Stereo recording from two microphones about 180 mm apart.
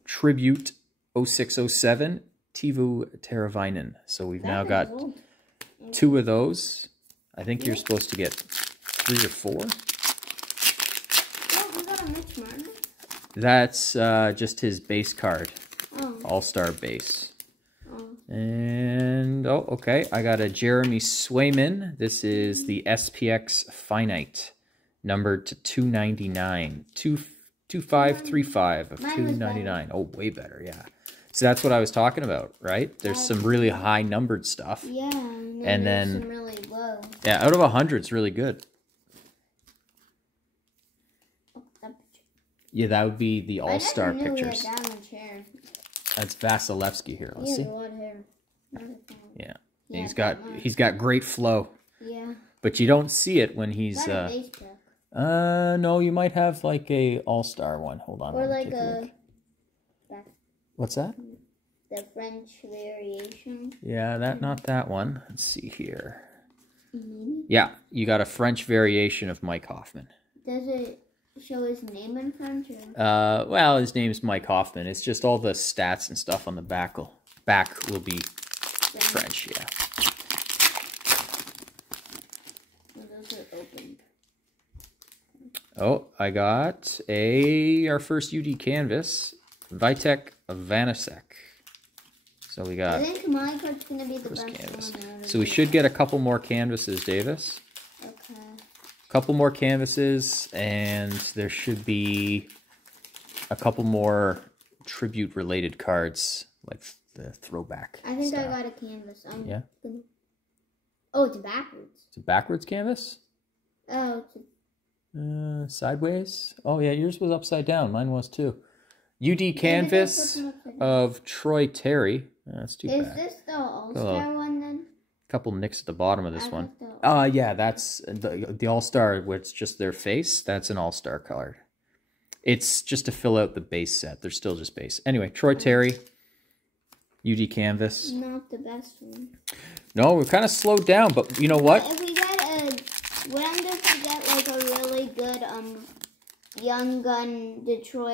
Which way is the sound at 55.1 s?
15° left (ahead or behind).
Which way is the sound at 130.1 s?
5° right (ahead or behind).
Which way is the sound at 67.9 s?
Centre (ahead or behind).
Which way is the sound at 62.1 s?
50° left (ahead or behind).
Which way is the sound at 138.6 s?
45° left (ahead or behind).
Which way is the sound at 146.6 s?
45° left (ahead or behind).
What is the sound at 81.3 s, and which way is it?
Crumpling, 5° left (ahead or behind).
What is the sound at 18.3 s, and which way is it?
Speech, 10° right (ahead or behind).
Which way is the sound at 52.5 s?
10° right (ahead or behind).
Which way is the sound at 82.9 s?
40° left (ahead or behind).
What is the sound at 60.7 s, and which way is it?
Speech, 20° left (ahead or behind).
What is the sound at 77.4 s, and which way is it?
Crumpling, 5° right (ahead or behind).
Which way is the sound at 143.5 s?
10° right (ahead or behind).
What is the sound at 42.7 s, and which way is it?
Speech, 40° left (ahead or behind).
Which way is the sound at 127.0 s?
15° left (ahead or behind).